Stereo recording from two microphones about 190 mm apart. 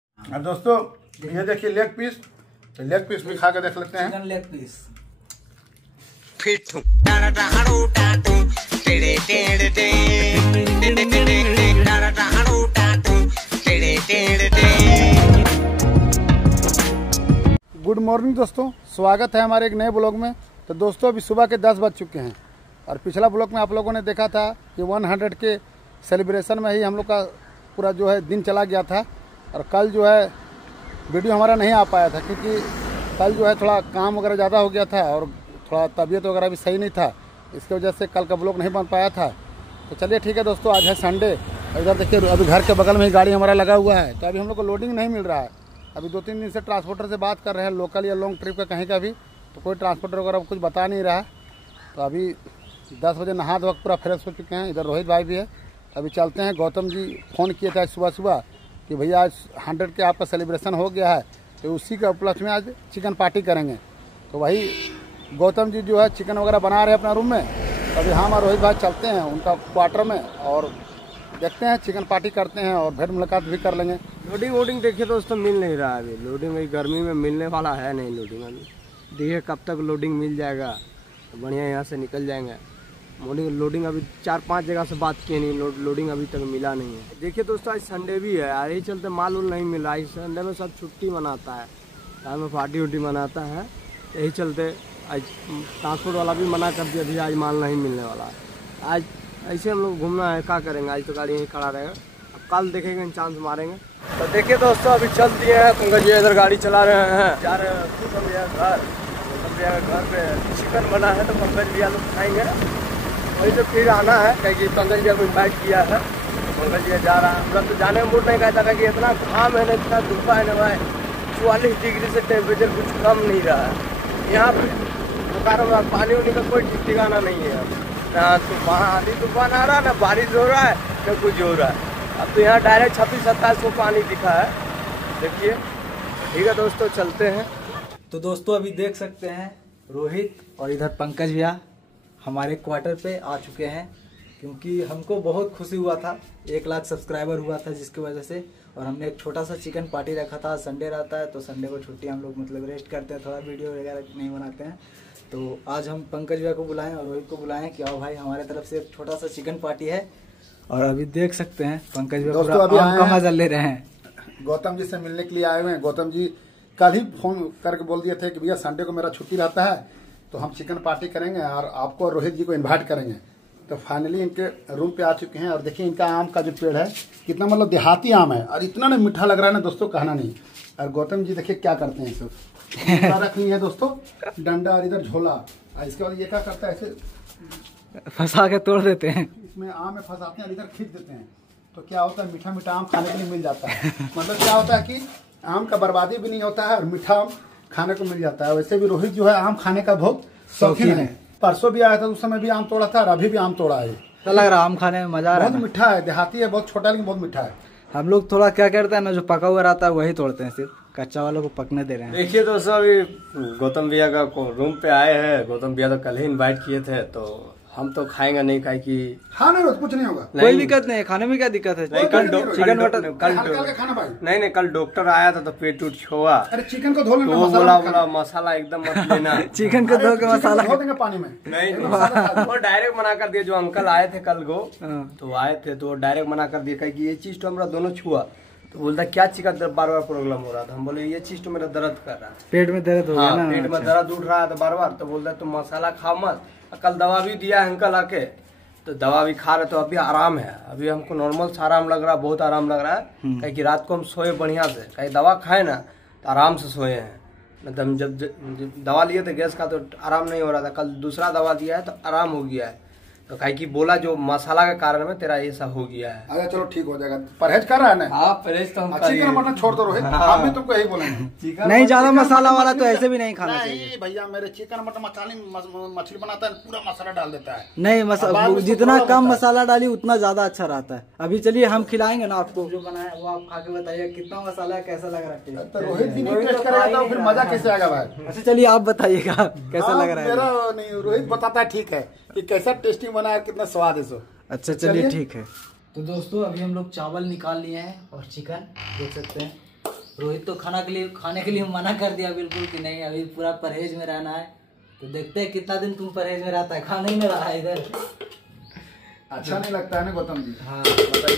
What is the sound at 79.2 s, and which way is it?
Speech, centre (ahead or behind).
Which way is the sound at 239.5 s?
10° left (ahead or behind).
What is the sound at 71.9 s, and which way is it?
Speech, 15° right (ahead or behind).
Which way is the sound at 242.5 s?
5° right (ahead or behind).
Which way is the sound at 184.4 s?
70° left (ahead or behind).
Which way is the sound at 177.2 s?
40° left (ahead or behind).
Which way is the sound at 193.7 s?
Centre (ahead or behind).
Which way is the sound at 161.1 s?
5° left (ahead or behind).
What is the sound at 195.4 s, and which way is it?
A man's voice, 15° left (ahead or behind).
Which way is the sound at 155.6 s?
Centre (ahead or behind).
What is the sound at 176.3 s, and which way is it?
Speech, 20° left (ahead or behind).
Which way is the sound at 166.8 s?
25° left (ahead or behind).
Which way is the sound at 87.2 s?
10° right (ahead or behind).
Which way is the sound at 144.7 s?
5° left (ahead or behind).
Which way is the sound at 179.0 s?
25° left (ahead or behind).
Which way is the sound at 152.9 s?
Centre (ahead or behind).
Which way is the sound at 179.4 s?
10° left (ahead or behind).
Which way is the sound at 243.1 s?
10° left (ahead or behind).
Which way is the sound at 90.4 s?
25° right (ahead or behind).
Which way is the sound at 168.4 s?
10° left (ahead or behind).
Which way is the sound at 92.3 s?
5° right (ahead or behind).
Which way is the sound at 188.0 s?
5° left (ahead or behind).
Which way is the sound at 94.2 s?
5° right (ahead or behind).